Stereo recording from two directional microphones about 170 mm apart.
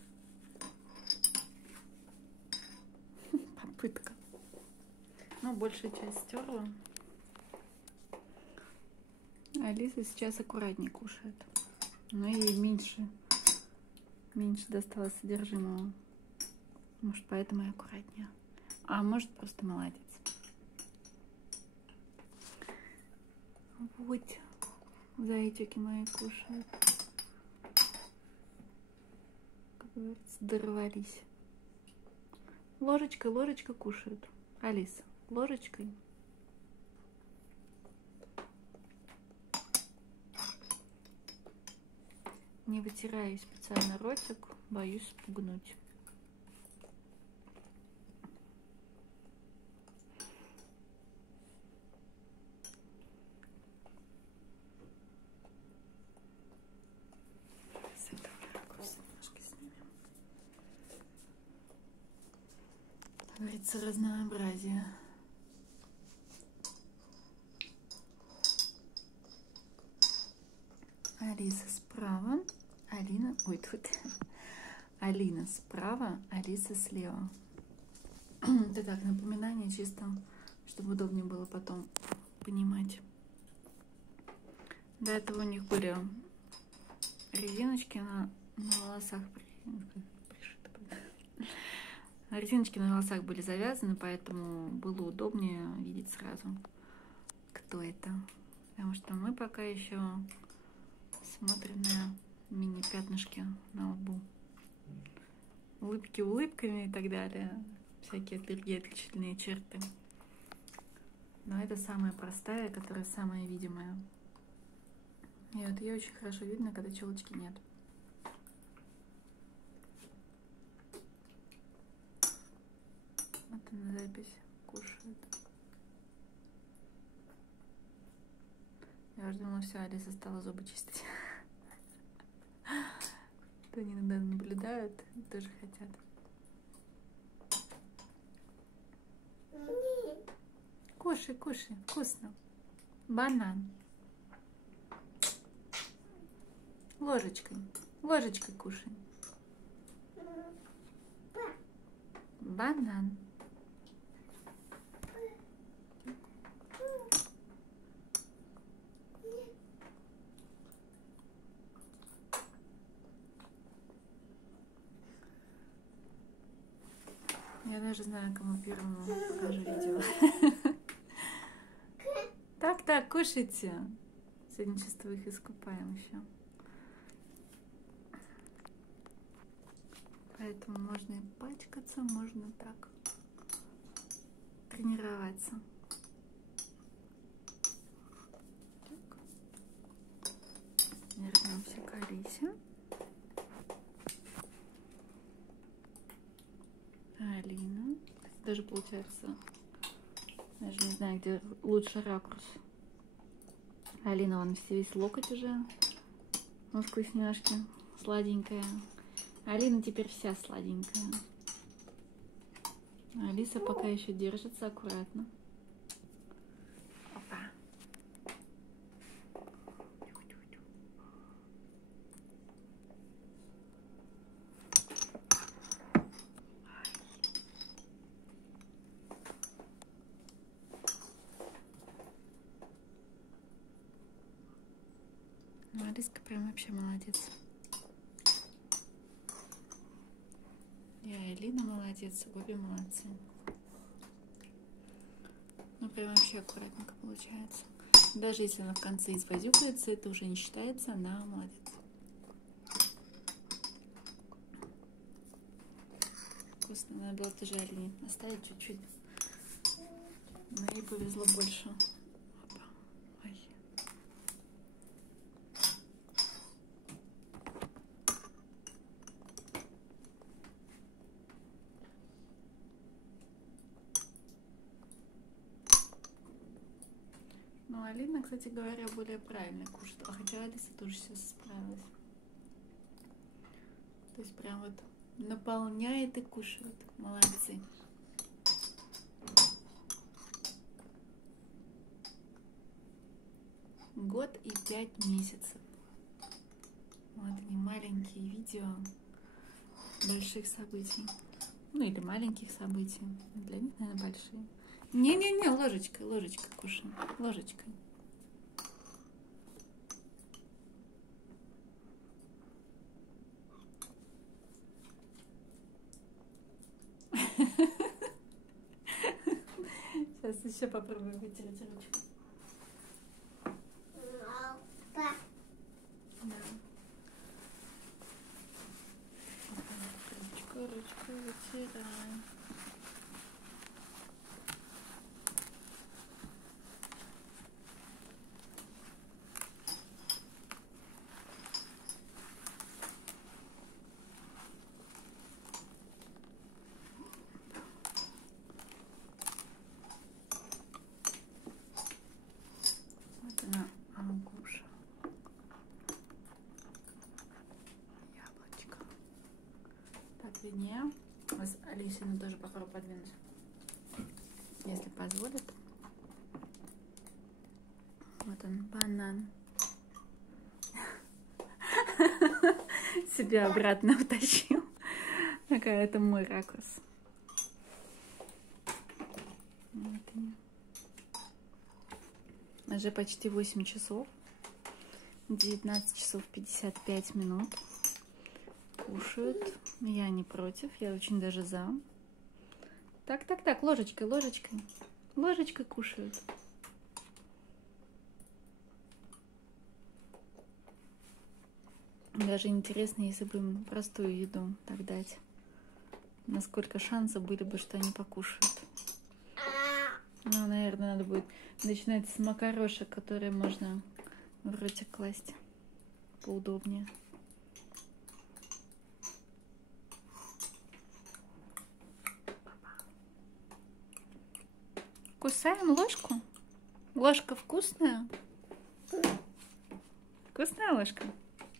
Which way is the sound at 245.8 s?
40° left (ahead or behind).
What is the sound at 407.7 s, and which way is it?
Speech, 15° right (ahead or behind).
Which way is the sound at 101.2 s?
20° left (ahead or behind).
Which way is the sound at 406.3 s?
20° right (ahead or behind).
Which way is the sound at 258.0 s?
25° left (ahead or behind).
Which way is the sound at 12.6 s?
20° right (ahead or behind).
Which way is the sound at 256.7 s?
45° left (ahead or behind).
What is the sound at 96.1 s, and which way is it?
Speech, 10° left (ahead or behind).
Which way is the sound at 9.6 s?
25° right (ahead or behind).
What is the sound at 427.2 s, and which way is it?
Speech, 20° left (ahead or behind).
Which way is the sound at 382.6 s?
20° right (ahead or behind).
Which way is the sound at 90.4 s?
5° right (ahead or behind).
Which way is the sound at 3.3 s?
25° right (ahead or behind).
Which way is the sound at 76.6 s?
20° left (ahead or behind).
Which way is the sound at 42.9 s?
25° right (ahead or behind).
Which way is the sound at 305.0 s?
55° left (ahead or behind).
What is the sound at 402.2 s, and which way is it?
Speech, 20° right (ahead or behind).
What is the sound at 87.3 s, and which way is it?
A woman's voice, 10° left (ahead or behind).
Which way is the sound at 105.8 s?
10° left (ahead or behind).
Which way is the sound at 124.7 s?
20° left (ahead or behind).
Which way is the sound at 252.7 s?
20° left (ahead or behind).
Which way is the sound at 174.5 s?
15° left (ahead or behind).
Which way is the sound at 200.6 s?
20° right (ahead or behind).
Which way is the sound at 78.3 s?
25° left (ahead or behind).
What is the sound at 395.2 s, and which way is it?
Speech, 40° right (ahead or behind).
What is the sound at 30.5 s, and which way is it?
Speech, 25° right (ahead or behind).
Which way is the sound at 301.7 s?
30° left (ahead or behind).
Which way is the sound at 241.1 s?
40° left (ahead or behind).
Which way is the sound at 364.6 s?
15° left (ahead or behind).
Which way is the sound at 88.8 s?
20° left (ahead or behind).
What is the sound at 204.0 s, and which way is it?
Speech, 30° right (ahead or behind).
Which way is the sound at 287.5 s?
45° left (ahead or behind).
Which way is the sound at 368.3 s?
10° left (ahead or behind).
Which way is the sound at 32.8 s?
35° right (ahead or behind).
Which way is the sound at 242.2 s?
40° left (ahead or behind).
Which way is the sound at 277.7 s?
25° left (ahead or behind).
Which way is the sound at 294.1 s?
30° left (ahead or behind).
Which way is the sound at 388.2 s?
20° right (ahead or behind).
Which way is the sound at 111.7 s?
10° left (ahead or behind).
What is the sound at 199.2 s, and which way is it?
Speech, 25° right (ahead or behind).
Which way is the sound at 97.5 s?
20° left (ahead or behind).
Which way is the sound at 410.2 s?
20° right (ahead or behind).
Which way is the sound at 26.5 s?
20° left (ahead or behind).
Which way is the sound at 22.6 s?
20° right (ahead or behind).